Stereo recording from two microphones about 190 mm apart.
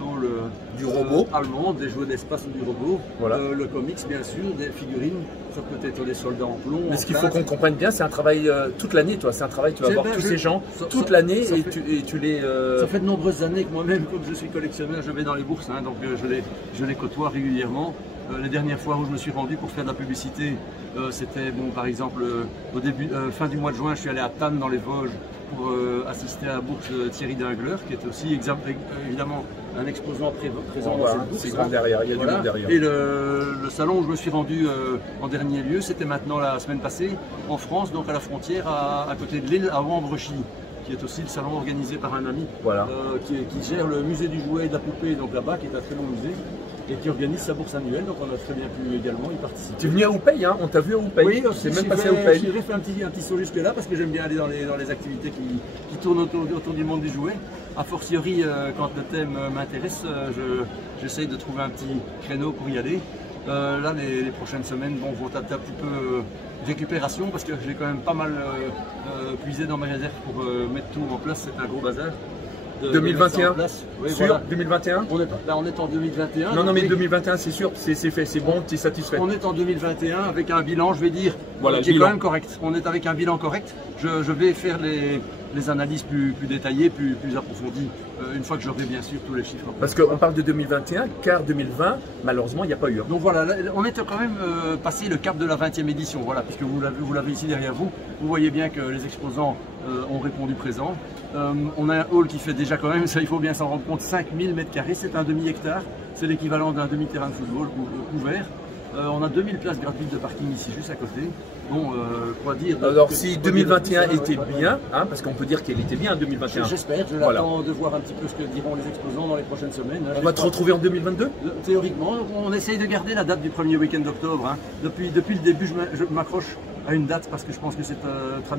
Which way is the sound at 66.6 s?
5° right (ahead or behind).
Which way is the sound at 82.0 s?
5° right (ahead or behind).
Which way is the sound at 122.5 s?
5° right (ahead or behind).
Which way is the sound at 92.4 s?
10° right (ahead or behind).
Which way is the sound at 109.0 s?
10° right (ahead or behind).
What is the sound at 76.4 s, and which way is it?
Speech, 5° right (ahead or behind).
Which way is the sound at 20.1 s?
5° right (ahead or behind).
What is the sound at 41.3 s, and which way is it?
Speech, 5° right (ahead or behind).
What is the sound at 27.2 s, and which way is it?
Speech, 5° right (ahead or behind).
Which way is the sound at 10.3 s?
10° left (ahead or behind).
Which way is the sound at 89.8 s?
10° left (ahead or behind).